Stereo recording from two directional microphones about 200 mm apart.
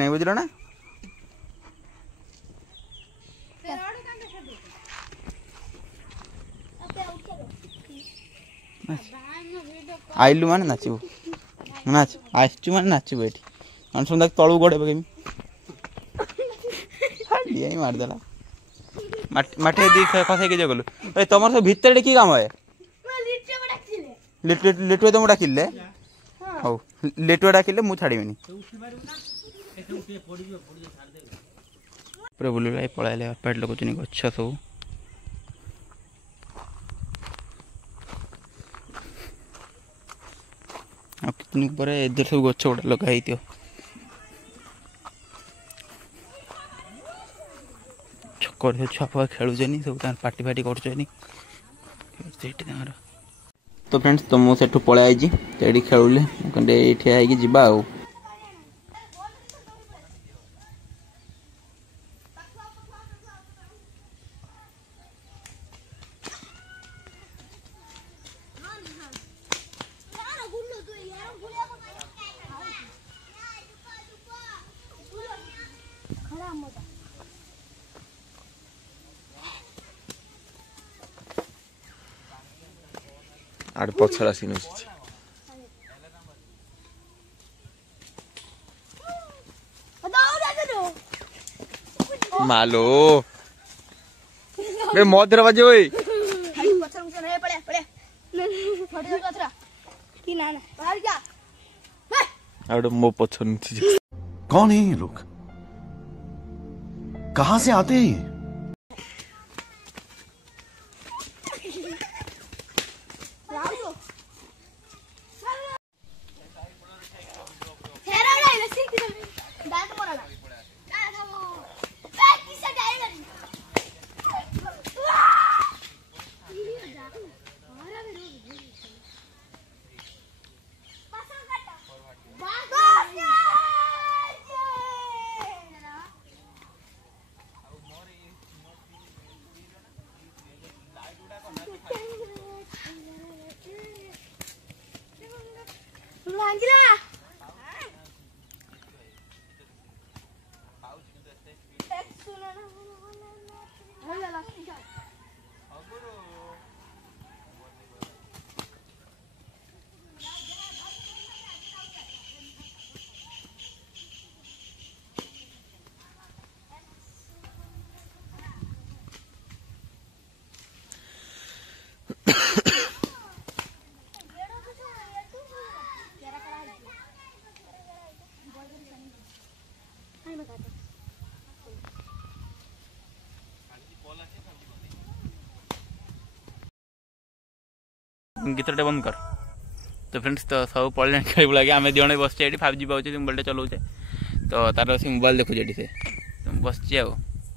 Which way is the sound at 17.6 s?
20° right (ahead or behind).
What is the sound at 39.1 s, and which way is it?
Walk, centre (ahead or behind).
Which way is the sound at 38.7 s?
10° left (ahead or behind).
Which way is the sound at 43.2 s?
Centre (ahead or behind).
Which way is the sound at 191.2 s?
30° right (ahead or behind).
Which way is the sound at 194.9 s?
40° right (ahead or behind).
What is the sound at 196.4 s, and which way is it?
Speech, centre (ahead or behind).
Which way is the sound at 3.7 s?
45° left (ahead or behind).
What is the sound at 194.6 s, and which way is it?
Speech, 20° right (ahead or behind).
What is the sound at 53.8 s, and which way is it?
Speech, 25° left (ahead or behind).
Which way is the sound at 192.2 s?
Centre (ahead or behind).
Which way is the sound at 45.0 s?
Centre (ahead or behind).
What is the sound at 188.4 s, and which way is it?
Speech, 5° left (ahead or behind).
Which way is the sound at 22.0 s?
20° right (ahead or behind).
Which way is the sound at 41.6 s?
40° right (ahead or behind).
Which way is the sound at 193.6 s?
10° right (ahead or behind).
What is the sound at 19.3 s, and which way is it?
Speech, centre (ahead or behind).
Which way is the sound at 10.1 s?
5° right (ahead or behind).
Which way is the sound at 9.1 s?
40° left (ahead or behind).